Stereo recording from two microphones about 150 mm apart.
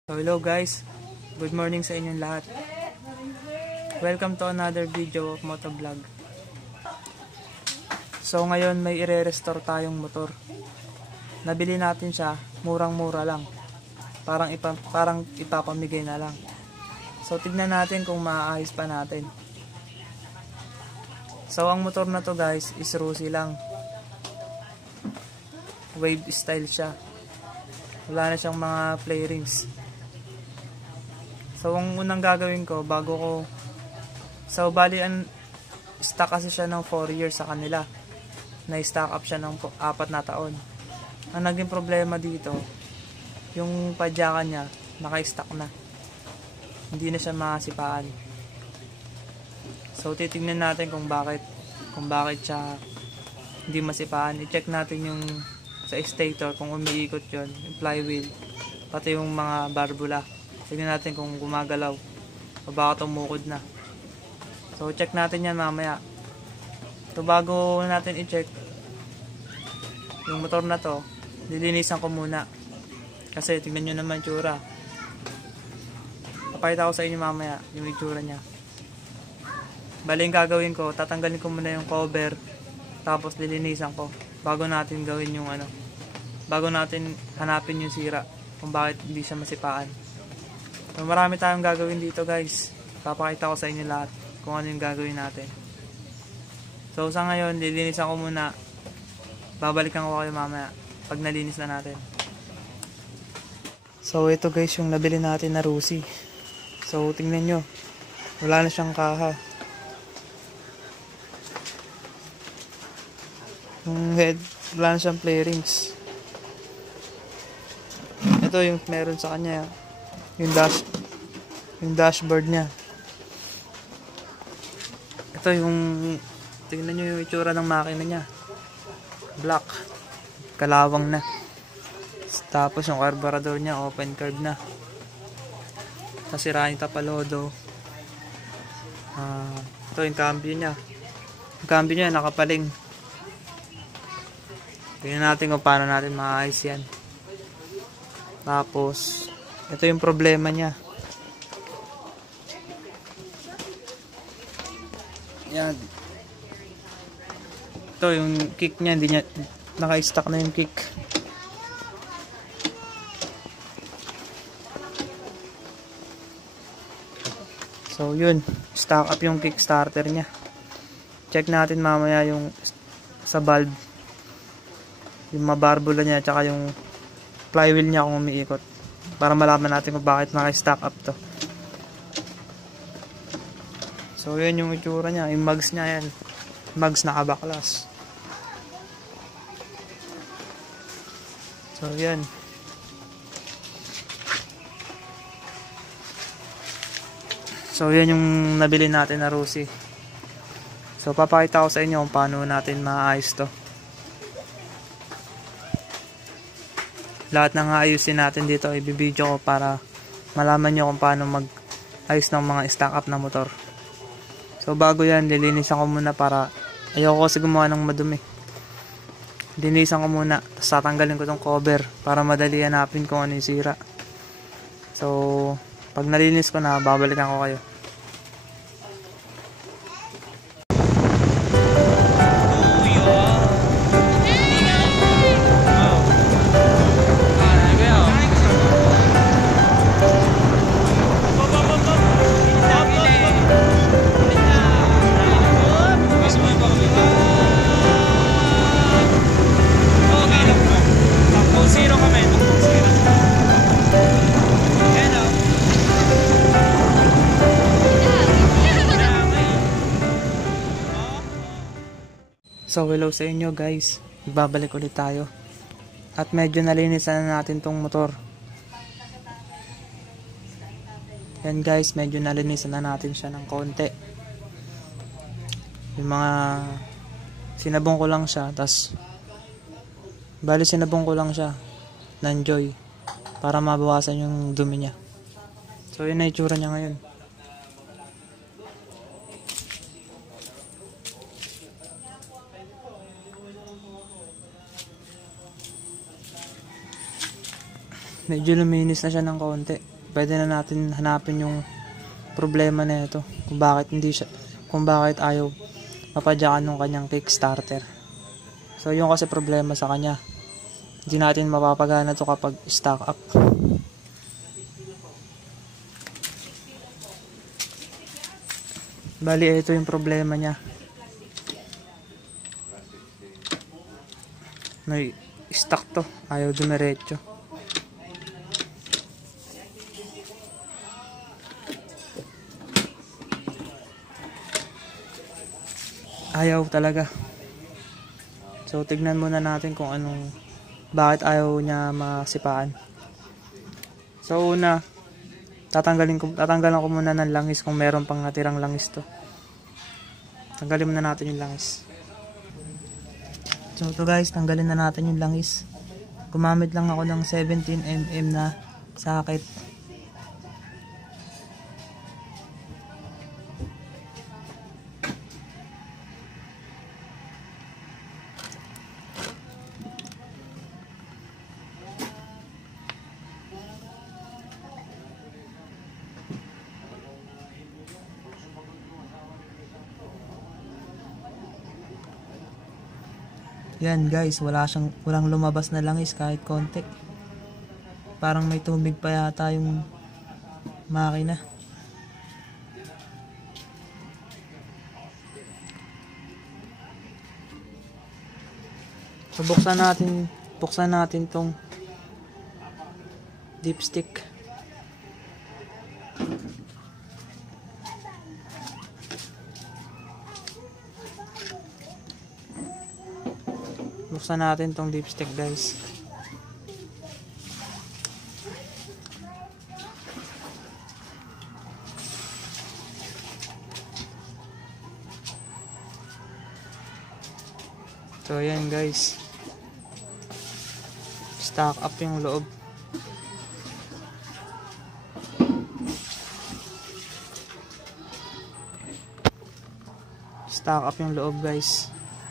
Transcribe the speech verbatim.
So hello guys, good morning sa inyong lahat. Welcome to another video of motovlog. So ngayon may ire-restore tayong motor. Nabili natin siya, murang-mura lang. Parang ipa, parang ipapamigay na lang. So tignan natin kung maaayos pa natin. So ang motor na to guys is Rusi lang. Wave style siya. Wala na siyang mga play rings. So ang unang gagawin ko bago ko, so bali ang stock kasi siya ng four years sa kanila. Na-stock up siya ng apat na taon. Ang naging problema dito, yung padyakan niya naka-stock na. Hindi na siya makasipaan. So titingnan natin kung bakit kung bakit siya hindi masipaan. I-check natin yung sa stator kung umiikot yon, yung flywheel, pati yung mga barbula. Tignan natin kung gumagalaw o baka tumukod na. So check natin yan mamaya. So bago natin i-check yung motor na to, nilinisan ko muna. Kasi tignan nyo naman tsura. Papakita ko sa inyo mamaya yung itsura nya. Bali yung gagawin ko, tatanggalin ko muna yung cover, tapos lilinisan ko bago natin gawin yung ano, bago natin hanapin yung sira kung bakit hindi siya masipaan. So marami tayong gagawin dito guys. Papakita ko sa inyo lahat kung ano yung gagawin natin. So sa ngayon, lilinisan ko muna. Babalikan ko kayo mamaya pag nalinis na natin. So ito guys yung nabili natin na Rusi. So tingnan nyo, wala na siyang kaha. Yung head, wala na siyang play rings. Ito yung meron sa kanya, yung dash, yung dashboard niya. Ito yung, tingnan nyo yung itsura ng makina niya. Black, kalawang na. Tapos yung carburetor niya open curve na. Nasira yung tapalodo. Uh, ito yung cambio niya. Yung cambio niya nakapaling. Tingnan natin kung paano natin maayos yan. Tapos ito yung problema niya. Yan. Ito yung kick niya, hindi niya naka-stock na yung kick. So yun, stock up yung kickstarter niya. Check natin mamaya yung sa valve, yung mabarbula niya, tsaka yung flywheel niya kung umiikot, para malaman natin kung bakit naka-stock up to. So yun yung itsura niya, yung mugs niya yan, mugs nakabaklas. So yan. So yan yung nabili natin na Rusi. So papakita ko sa inyo kung paano natin maayos to. Lahat ng ayusin natin dito i-video ko para malaman nyo kung paano mag-ayos ng mga stock up na motor. So bago yan, lilinisan ko muna para ayoko kasi gumawa ng madumi. Linisan ko muna, tapos tatanggalin ko tong cover para madali hanapin kung ano yung sira. So pag nalinis ko na, babalikan ko kayo. So hello sa inyo guys, ibabalik ulit tayo at medyo nalinisan na natin tong motor. Yan guys, medyo nalinisan na natin siya ng konti. Yung mga sinabong ko lang siya, tas bali sinabong ko lang siya ng Joy para mabawasan yung dumi niya. So yun na itsura niya ngayon. Medyo luminis na siya ng konti. Pwede na natin hanapin yung problema na ito. Kung bakit hindi siya, kung bakit ayaw mapadyakan ng kanyang kickstarter. So yung kasi problema sa kanya. Hindi natin mapapagana to kapag stock up. Bali ito yung problema niya. May stock to. Ayaw dumiretso. Ayaw talaga. So tignan muna natin kung anong bakit ayaw niya masipaan. So una, tatanggalin ko tatanggalan ko muna ng langis kung meron pang natirang langis to. Tanggalin muna natin yung langis. So to guys, tanggalin na natin yung langis. Gumamit lang ako ng seventeen millimeter na socket. Yan guys, wala siyang, walang lumabas na langis kahit konti. Parang may tubig pa yata yung makina. So buksan natin, buksan natin tong dipstick. Buksan natin tong dipstick guys. So ayan guys, stock up yung loob. Stock up yung loob guys.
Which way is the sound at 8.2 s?
15° right (ahead or behind).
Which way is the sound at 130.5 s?
15° right (ahead or behind).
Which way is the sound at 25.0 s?
15° left (ahead or behind).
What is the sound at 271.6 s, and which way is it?
Speech, 30° right (ahead or behind).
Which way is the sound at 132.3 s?
15° right (ahead or behind).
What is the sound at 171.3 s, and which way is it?
Speech, 10° right (ahead or behind).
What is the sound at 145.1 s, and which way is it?
Speech, 10° right (ahead or behind).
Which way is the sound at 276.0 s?
20° right (ahead or behind).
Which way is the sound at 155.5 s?
25° right (ahead or behind).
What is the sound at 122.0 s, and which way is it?
Speech, centre (ahead or behind).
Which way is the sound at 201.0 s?
15° right (ahead or behind).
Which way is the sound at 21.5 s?
20° right (ahead or behind).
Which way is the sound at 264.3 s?
25° right (ahead or behind).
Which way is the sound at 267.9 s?
20° right (ahead or behind).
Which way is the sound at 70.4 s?
10° right (ahead or behind).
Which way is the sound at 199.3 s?
Centre (ahead or behind).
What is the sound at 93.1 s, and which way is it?
Speech, 15° right (ahead or behind).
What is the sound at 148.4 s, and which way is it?
Speech, 10° right (ahead or behind).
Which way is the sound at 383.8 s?
5° right (ahead or behind).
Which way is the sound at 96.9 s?
10° right (ahead or behind).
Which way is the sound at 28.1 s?
15° right (ahead or behind).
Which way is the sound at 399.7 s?
Centre (ahead or behind).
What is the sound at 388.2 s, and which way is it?
Speech, 5° right (ahead or behind).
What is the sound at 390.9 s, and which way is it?
Speech, 5° right (ahead or behind).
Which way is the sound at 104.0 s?
Centre (ahead or behind).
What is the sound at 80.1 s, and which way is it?
Speech, 15° right (ahead or behind).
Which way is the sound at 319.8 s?
5° right (ahead or behind).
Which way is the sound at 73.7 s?
30° right (ahead or behind).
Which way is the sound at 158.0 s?
10° right (ahead or behind).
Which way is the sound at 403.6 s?
5° right (ahead or behind).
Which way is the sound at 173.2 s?
10° right (ahead or behind).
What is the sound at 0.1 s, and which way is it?
Speech, 15° right (ahead or behind).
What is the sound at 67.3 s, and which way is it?
Speech, 15° right (ahead or behind).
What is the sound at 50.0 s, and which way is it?
Speech, 15° right (ahead or behind).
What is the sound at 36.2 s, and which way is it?
Speech, 15° right (ahead or behind).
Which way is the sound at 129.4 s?
5° left (ahead or behind).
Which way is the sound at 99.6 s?
15° right (ahead or behind).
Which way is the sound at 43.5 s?
15° right (ahead or behind).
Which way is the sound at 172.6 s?
10° right (ahead or behind).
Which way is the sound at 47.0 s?
15° right (ahead or behind).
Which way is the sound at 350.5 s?
5° right (ahead or behind).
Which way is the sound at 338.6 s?
20° right (ahead or behind).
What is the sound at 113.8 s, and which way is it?
Speech, centre (ahead or behind).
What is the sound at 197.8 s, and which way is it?
Speech, 15° right (ahead or behind).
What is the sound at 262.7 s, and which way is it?
Speech, 10° right (ahead or behind).